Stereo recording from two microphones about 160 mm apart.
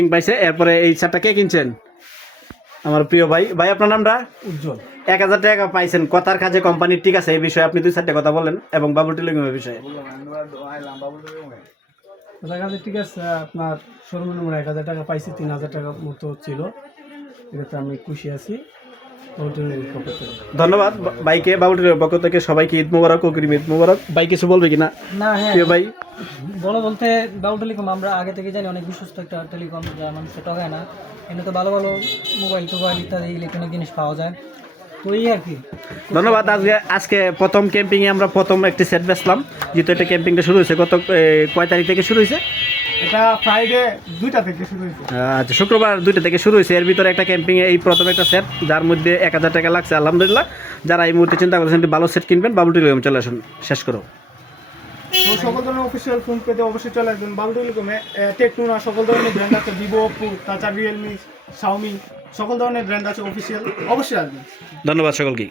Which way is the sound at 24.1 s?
35° left (ahead or behind).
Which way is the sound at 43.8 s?
10° left (ahead or behind).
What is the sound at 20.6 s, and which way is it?
Speech, 15° left (ahead or behind).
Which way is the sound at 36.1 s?
10° left (ahead or behind).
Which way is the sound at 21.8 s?
20° left (ahead or behind).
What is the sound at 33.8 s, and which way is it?
Speech, 30° left (ahead or behind).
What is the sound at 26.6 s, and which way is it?
Speech, 45° left (ahead or behind).